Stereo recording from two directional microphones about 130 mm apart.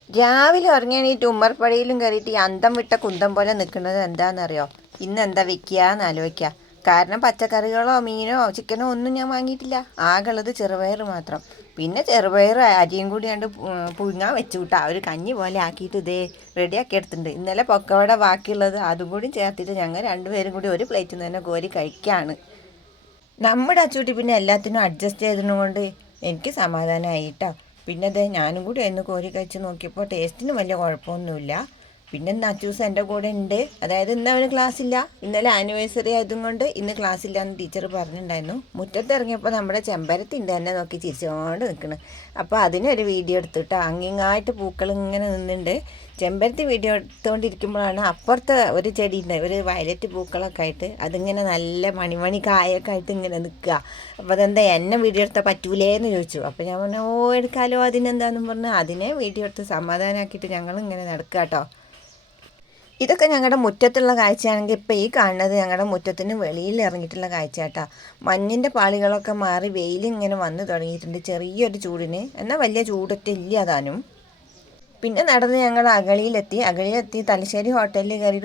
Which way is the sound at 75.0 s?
40° left (ahead or behind).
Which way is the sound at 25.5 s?
30° left (ahead or behind).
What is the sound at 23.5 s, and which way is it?
A woman's voice, 35° left (ahead or behind).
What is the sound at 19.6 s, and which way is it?
A woman's voice, 50° left (ahead or behind).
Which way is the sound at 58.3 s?
40° left (ahead or behind).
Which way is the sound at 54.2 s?
55° left (ahead or behind).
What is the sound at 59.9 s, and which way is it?
Speech, 55° left (ahead or behind).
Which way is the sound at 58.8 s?
35° left (ahead or behind).